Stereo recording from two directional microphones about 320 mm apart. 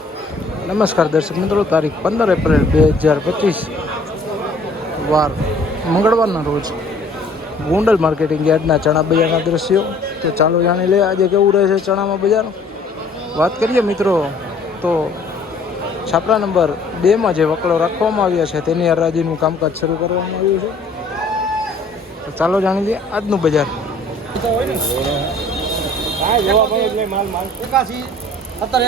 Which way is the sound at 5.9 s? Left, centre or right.
Centre.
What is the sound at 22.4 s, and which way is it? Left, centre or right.
A man's voice, centre.